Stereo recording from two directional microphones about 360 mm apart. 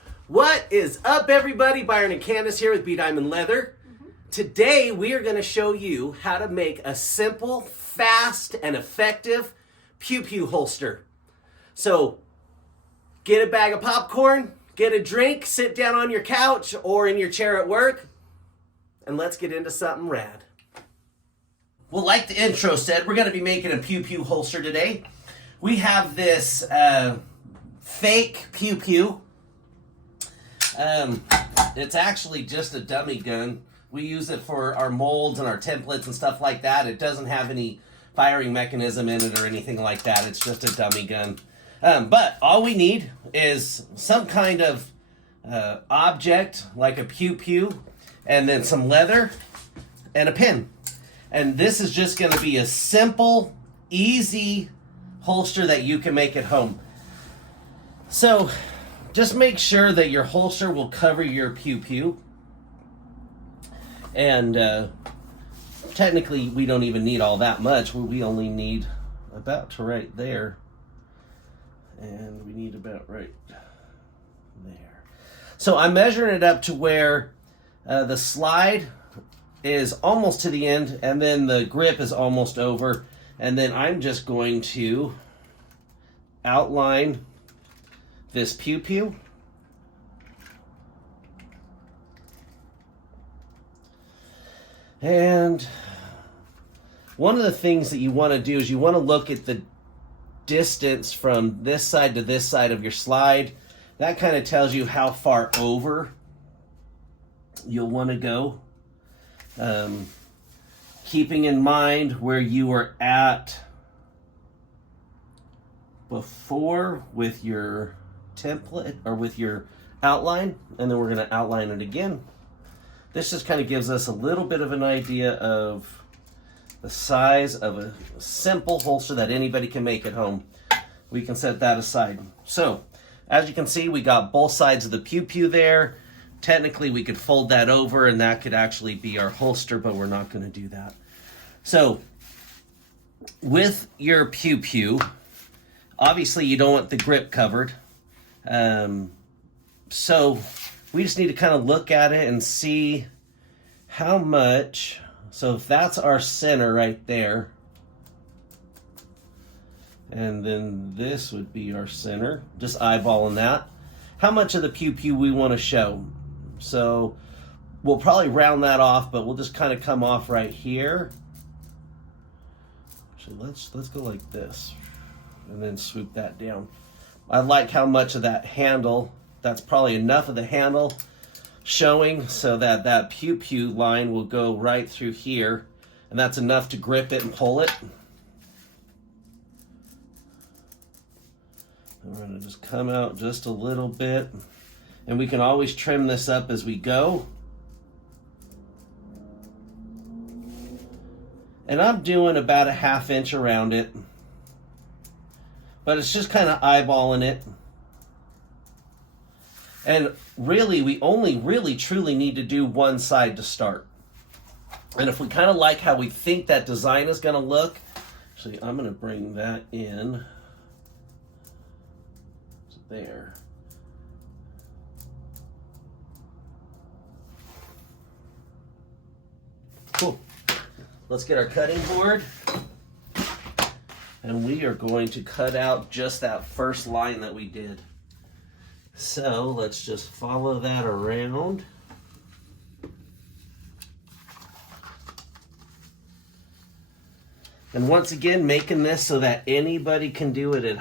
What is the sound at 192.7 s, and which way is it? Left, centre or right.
Speech, centre.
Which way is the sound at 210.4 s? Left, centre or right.
Centre.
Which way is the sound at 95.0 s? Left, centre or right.
Centre.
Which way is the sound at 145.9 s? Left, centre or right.
Right.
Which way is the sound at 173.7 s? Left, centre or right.
Right.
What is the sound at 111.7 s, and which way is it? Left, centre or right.
Speech, centre.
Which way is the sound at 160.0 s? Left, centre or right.
Centre.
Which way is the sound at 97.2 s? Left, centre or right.
Centre.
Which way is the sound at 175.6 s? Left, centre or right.
Centre.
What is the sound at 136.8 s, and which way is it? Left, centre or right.
Speech, right.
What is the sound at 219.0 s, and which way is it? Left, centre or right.
Speech, centre.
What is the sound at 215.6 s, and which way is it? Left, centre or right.
Speech, centre.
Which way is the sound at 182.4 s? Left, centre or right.
Centre.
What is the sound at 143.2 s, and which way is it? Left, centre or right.
Speech, right.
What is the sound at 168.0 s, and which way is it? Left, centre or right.
Speech, centre.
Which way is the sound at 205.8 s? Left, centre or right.
Centre.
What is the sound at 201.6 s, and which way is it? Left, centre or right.
Speech, centre.